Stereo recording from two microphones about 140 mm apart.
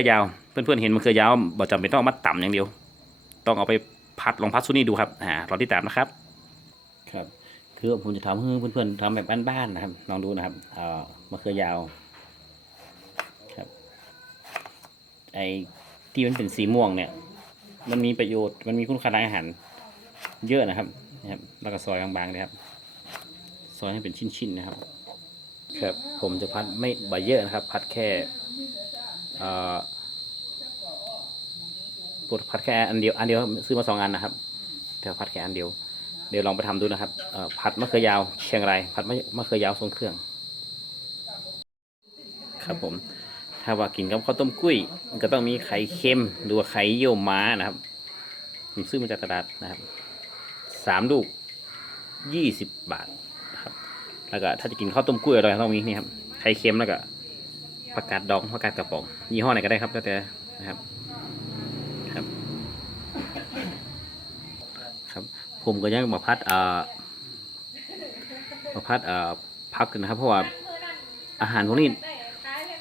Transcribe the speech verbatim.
ยาวเพื่อนๆเห็นมะเขือยาวบ่จำเป็นต้องเอามาต่ำอย่างเดียวต้องเอาไปพัดลองพัดซูนี่ดูครับอ่ารอติดตามนะครับครับคือผมจะทำให้เพื่อนๆทำแบบบ้านๆนะครับลองดูนะครับอ่ามะเขือยาวครับไอ้ที่มันเป็นสีม่วงเนี่ยมันมีประโยชน์มันมีคุณค่าทางอาหารเยอะนะครับนะครับแล้วก็ซอยบางๆนะครับซอยให้เป็นชิ้นๆนะครับครับผมจะพัดไม่ใบเยอะนะครับพัดแค่อ่าพัดแค่อันเดียวอันเดียวซื้อมาสองอันนะครับแต่พัดแค่อันเดียวเดี๋ยวลองไปทำดูนะครับผัดมะเขือยาวเชียงรายผัดมะเขือยาวทรงเครื่องครับผมถ้าว่ากินกับข้าวต้มกุ้ยก็ต้องมีไข่เค็มหรือว่าไข่เยี่ยวม้านะครับผมซื้อมาจากตลาดนะครับสามลูกยี่สิบบาทนะครับแล้วก็ถ้าจะกินข้าวต้มกุ้ยอร่อยต้องมีนี่ครับไข่เค็มแล้วก็ผักกาดดองผักกาดกระป๋องยี่ห้อไหนก็ได้ครับแล้วแต่นะครับครับครับผมก็ยังมาพัดอ่ามาพัดอ่าพักกันนะครับเพราะว่าอาหารพวกนี้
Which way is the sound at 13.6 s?
55° right (ahead or behind).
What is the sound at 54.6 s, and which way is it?
Speech, 5° right (ahead or behind).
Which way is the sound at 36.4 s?
15° right (ahead or behind).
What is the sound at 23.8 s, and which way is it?
Speech, 55° right (ahead or behind).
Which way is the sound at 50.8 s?
5° right (ahead or behind).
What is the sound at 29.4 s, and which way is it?
Speech, 15° right (ahead or behind).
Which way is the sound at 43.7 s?
Centre (ahead or behind).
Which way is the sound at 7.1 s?
50° right (ahead or behind).